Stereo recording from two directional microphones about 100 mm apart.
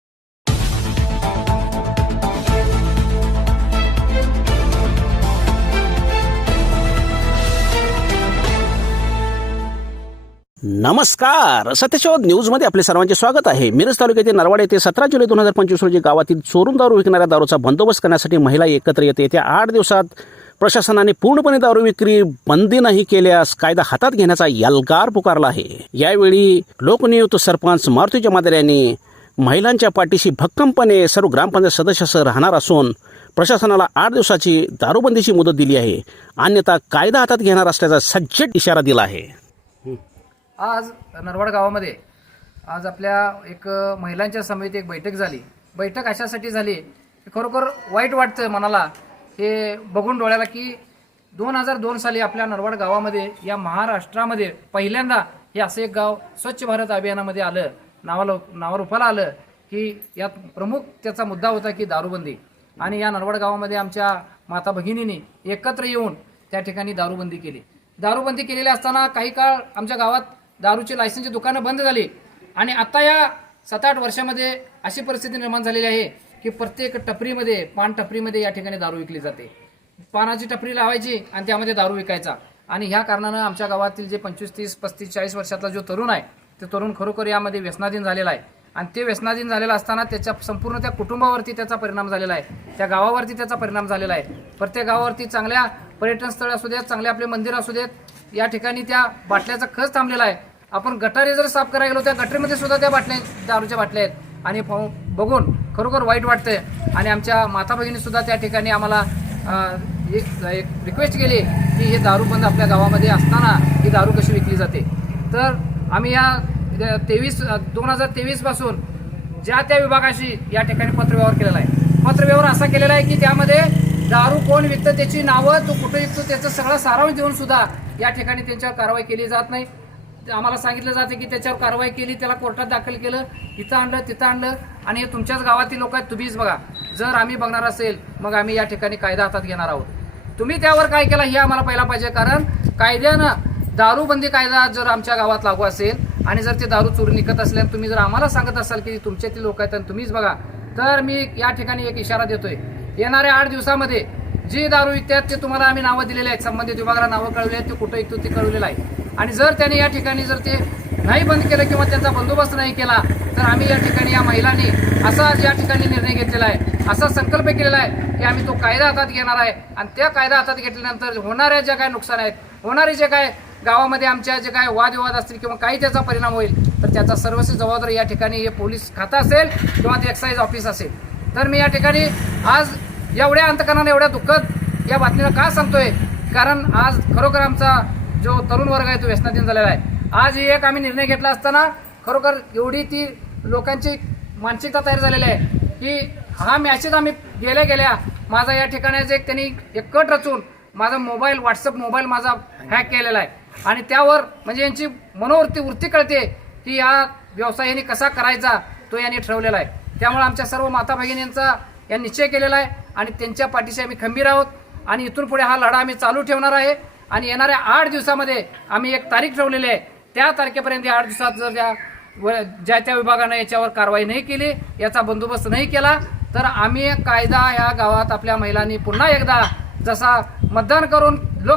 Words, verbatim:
नमस्कार, सत्यशोध न्यूजमध्ये आपले सर्वांचे स्वागत आहे. मिरज तालुक्यातील नरवाड येथे सतरा जुलै दोन हजार पंचवीस रोजी गावातील चोरून दारू विकणाऱ्या दारूचा बंदोबस्त करण्यासाठी महिला एकत्र येते. येत्या आठ दिवसात प्रशासनाने पूर्णपणे दारू विक्री बंदी नाही केल्यास कायदा हातात घेण्याचा एल्गार पुकारला आहे. यावेळी लोकनियुक्त सरपंच मारुती जमादार यांनी महिलांच्या पाठीशी भक्कमपणे सर्व ग्रामपंचायत सदस्यासह राहणार असून प्रशासनाला आठ दिवसाची दारूबंदीची मुदत दिली आहे, अन्यथा कायदा हातात घेणार असल्याचा सज्जट इशारा दिला आहे. आज नरवाड गावामध्ये आज आपल्या एक महिलांच्या समिती एक बैठक झाली. बैठक अशासाठी झाली की खरोखर वाईट वाटतं मनाला हे बघून डोळ्याला की दोन हजार दोन साली आपल्या नरवाड गावामध्ये या महाराष्ट्रामध्ये पहिल्यांदा हे असं एक गाव स्वच्छ भारत अभियानामध्ये आलं, नावाला नावारूपाला आलं की यात प्रमुख त्याचा मुद्दा होता की दारूबंदी. आणि या नरवाड गावामध्ये आमच्या माता भगिनींनी एकत्र येऊन त्या ठिकाणी दारूबंदी केली. दारूबंदी केलेली असताना काही काळ आमच्या गावात दारूची लायसन्सची दुकानं बंद झाली आणि आता या सात आठ वर्षामध्ये अशी परिस्थिती निर्माण झालेली आहे की प्रत्येक टपरीमध्ये पान टपरीमध्ये या ठिकाणी दारू विकली जाते. पानाची टपरी लावायची आणि त्यामध्ये दारू विकायचा. आणि ह्या कारणानं आमच्या गावातील जे पंचवीस तीस पस्तीस चाळीस वर्षातला जो तरुण आहे ते तरुण खरोखर यामध्ये व्यसनाधीन झालेला आहे. आणि ते व्यसनाधीन झालेला असताना त्याच्या संपूर्ण त्या कुटुंबावरती त्याचा परिणाम झालेला आहे, त्या गावावरती त्याचा परिणाम झालेला आहे. प्रत्येक गावावरती चांगल्या पर्यटन स्थळ असू देत, चांगले आपले मंदिर असू देत, या ठिकाणी त्या बाटल्याचा खच थांबलेला आहे. आपण गटारे जर साफ करायला गेलो त्या गटरीमध्ये सुद्धा त्या बाटल्या दारूच्या बाटल्या आहेत आणि बघून खरोखर वाईट वाटतंय. आणि आमच्या माता भगिनी सुद्धा त्या ठिकाणी आम्हाला एक रिक्वेस्ट केली की हे दारू बंद आपल्या गावामध्ये असताना ही दारू कशी विकली जाते. तर आम्ही या तेवीस दोन हजार तेवीस पासून ज्या त्या विभागाशी या ठिकाणी पत्रव्यवहार केलेला आहे. पत्रव्यवहार असा केलेला आहे की त्यामध्ये दारू कोण विकतं, त्याची नावं, तो कुठं विकतो, त्याचं सगळं सारांश देऊन सुद्धा या ठिकाणी त्यांच्यावर कारवाई केली जात नाही. आम्हाला सांगितलं जाते की त्याच्यावर कारवाई केली, त्याला कोर्टात दाखल केलं, इथं आणलं तिथं आणलं आणि हे तुमच्याच गावातील लोक आहेत, तुम्हीच बघा. जर आम्ही बघणार असेल मग आम्ही या ठिकाणी कायदा हातात घेणार आहोत. तुम्ही त्यावर काय केलं हे आम्हाला पहिला पाहिजे. कारण कायद्यानं दारूबंदी कायदा जर आमच्या गावात लागू असेल आणि जर ते दारू चोरून निघत असल्यास तुम्ही जर आम्हाला सांगत असाल की तुमच्यातील लोक आहेत आणि तुम्हीच बघा, तर मी या ठिकाणी एक इशारा देतोय. येणाऱ्या आठ दिवसामध्ये जी दारू विकतात ते तुम्हाला आम्ही नावं दिलेली आहेत, संबंधित विभागाला नावं कळवली आहेत, ते कुठं विकतो ते कळवलेलं आहे. आणि जर त्याने या ठिकाणी जर ते नाही बंद केलं किंवा त्यांचा बंदोबस्त नाही केला तर आम्ही या ठिकाणी या महिलांनी असा या ठिकाणी निर्णय घेतलेला आहे, असा संकल्प केलेला आहे की आम्ही तो कायदा हातात घेणार आहे. आणि त्या कायदा हातात घेतल्यानंतर होणाऱ्या ज्या काय नुकसान आहेत, होणारे जे काय गावामध्ये आमच्या जे काय वादविवाद असतील किंवा काही त्याचा परिणाम होईल तर त्याचा सर्वस्वी जबाबदारी या ठिकाणी हे पोलीस खातं असेल किंवा ते एक्साईज ऑफिस असेल. तर मी या ठिकाणी आज एवढ्या अंतकरणाने एवढ्या दुःखद या बातमीला का सांगतोय, कारण आज खरोखर आमचा जो तरुण वर्ग आहे तो व्यसनाधीन झालेला आहे. आज ही एक आम्ही निर्णय घेतला असताना खरोखर एवढी ती लोकांची मानसिकता तयार झालेली आहे की हा मॅसेज आम्ही गेल्या गेल्या माझा या ठिकाणाचा एक त्यांनी एक कट रचून माझा मोबाईल व्हॉट्सअप मोबाईल माझा हॅक केलेला आहे. आणि त्यावर म्हणजे यांची मनोवृत्ती वृत्ती कळते की हा व्यवसाय यांनी कसा करायचा तो यांनी ठरवलेला आहे. त्यामुळे आमच्या सर्व माता भगिनींचा या निश्चय केलेला आहे आणि त्यांच्या पाठीशी आम्ही खंबीर आहोत. आणि इथून पुढे हा लढा आम्ही चालू ठेवणार आहे. आणि येणाऱ्या आठ दिवसामध्ये आम्ही एक तारीख ठेवलेली आहे, त्या तारखेपर्यंत आठ दिवसात जर त्या ज्या त्या विभागानं याच्यावर कारवाई नाही केली, याचा बंदोबस्त नाही केला तर आम्ही कायदा या गावात आपल्या महिलांनी पुन्हा एकदा जसा मतदान करून लोक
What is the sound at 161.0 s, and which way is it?
Speech, centre (ahead or behind).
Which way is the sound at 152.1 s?
10° left (ahead or behind).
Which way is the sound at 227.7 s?
5° left (ahead or behind).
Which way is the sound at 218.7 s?
10° left (ahead or behind).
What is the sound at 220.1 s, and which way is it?
Speech, 15° right (ahead or behind).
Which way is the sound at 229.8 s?
5° left (ahead or behind).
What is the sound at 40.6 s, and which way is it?
Speech, 10° left (ahead or behind).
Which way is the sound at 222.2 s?
25° right (ahead or behind).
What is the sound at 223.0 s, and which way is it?
Speech, 10° right (ahead or behind).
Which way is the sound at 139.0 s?
Centre (ahead or behind).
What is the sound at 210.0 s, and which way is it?
Speech, 5° left (ahead or behind).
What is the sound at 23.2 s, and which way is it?
Speech, 20° left (ahead or behind).